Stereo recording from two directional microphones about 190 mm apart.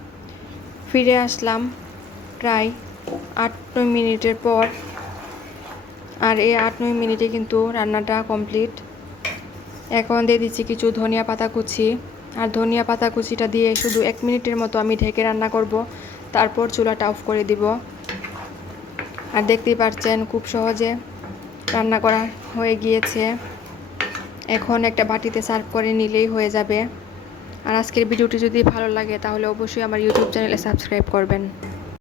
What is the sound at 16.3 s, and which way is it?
A woman's voice, 15° left (ahead or behind).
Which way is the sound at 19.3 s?
15° left (ahead or behind).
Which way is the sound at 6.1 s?
20° left (ahead or behind).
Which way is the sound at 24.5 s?
15° left (ahead or behind).